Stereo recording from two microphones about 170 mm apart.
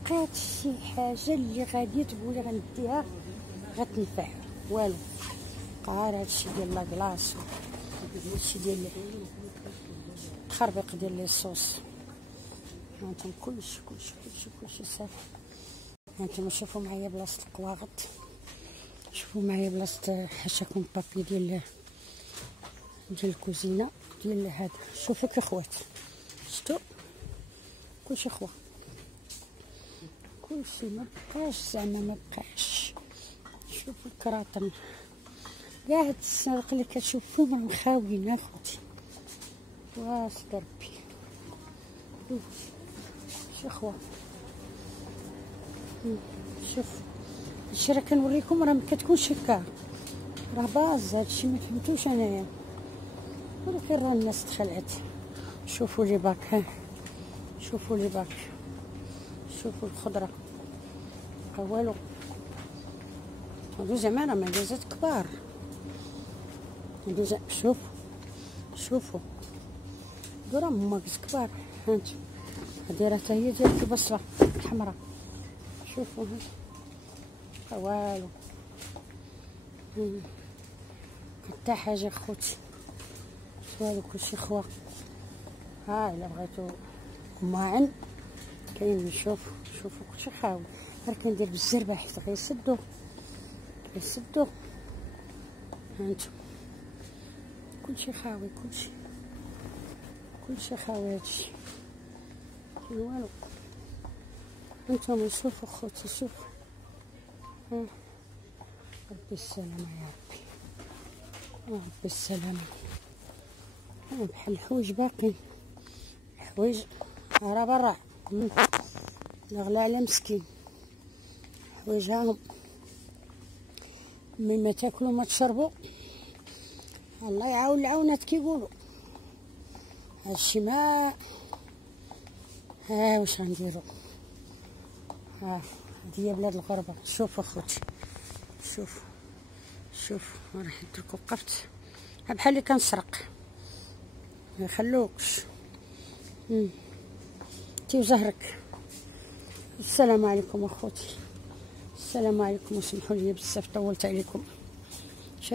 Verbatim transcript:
لقيت شي حاجه اللي غادي تقولي غنديها غتنفع والو. قال هادشي ديال لاكلاص، هادشي ديال التخربيق ديال لي صوص. هانتوما كلشي كلشي كلشي كلشي صافي. هانتوما شوفوا معايا بلاصه القواغط، شوفوا معايا بلاصه حاشاكم بابي ديال ديال الكوزينه ديال هذا. شوفوا كي خوات، شفتوا كلشي خوا، كلشي ما بقاش زعما ما بقاش. شوفوا الكراطن كاع هاد الصناديق اللي كتشوفوهم راهم خاويين اخوتي. واسط ربي شي خوا. شوف هادشي راه كنوريكم راه مكتكونش هكا، راه باز هادشي ما فهمتوش انايا، ولكن راه الناس تخلعت. شوفوا لي باك، ها شوفوا لي باك، شوفوا الخضره بقى والو. هادو زعما راه مجازات كبار، هادو زعما شوفوا شوفوا هادو راه ماكس كبار. هانتوما هادي راه حتى هي ديال البصله الحمراء. شوفوا هاد بقى والو، حتى حاجه خوتي والو، كلشي خوا. ها الا بغيتو معن كاين. نشوف شوفوا كلشي خاوي، غير كندير بالزربه حيت غيسدو غيسدو. هانتوما كلشي خاوي، كلشي كلشي خاوي، هادشي والو. هانتوما شوفوا خوتي، شوفوا ها ربي السلامه يا ربي، ربي السلامه. ها بحال الحوايج باقيين، الحوايج راه برا لا غلا على مسكين. حوايج هاهم مي ما تاكلوا ما تشربوا الله يعاون العونات كيقولوا. هادشي ما ها واش غنديروا. ها هادي هي بلاد الغربه. شوفوا خوتي، شوفوا شوفوا راه حيت وقفت بحال اللي كنسرق، ما يخلوكش تي وزهرك. السلام عليكم اخوتي، السلام عليكم، وسمحوا لي بزاف طولت عليكم.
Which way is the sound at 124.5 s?
30° right (ahead or behind).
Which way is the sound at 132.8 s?
30° right (ahead or behind).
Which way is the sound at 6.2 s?
10° right (ahead or behind).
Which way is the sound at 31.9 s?
40° right (ahead or behind).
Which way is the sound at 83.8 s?
15° right (ahead or behind).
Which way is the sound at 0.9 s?
30° right (ahead or behind).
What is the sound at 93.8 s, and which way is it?
Speech, 15° right (ahead or behind).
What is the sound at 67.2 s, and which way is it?
Speech, 15° right (ahead or behind).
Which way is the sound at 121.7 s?
20° right (ahead or behind).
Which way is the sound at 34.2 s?
30° right (ahead or behind).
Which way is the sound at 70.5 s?
20° right (ahead or behind).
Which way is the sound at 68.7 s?
Centre (ahead or behind).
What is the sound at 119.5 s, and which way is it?
Speech, 20° right (ahead or behind).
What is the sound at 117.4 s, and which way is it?
Speech, 35° right (ahead or behind).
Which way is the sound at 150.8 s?
Centre (ahead or behind).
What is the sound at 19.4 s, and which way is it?
Speech, 15° right (ahead or behind).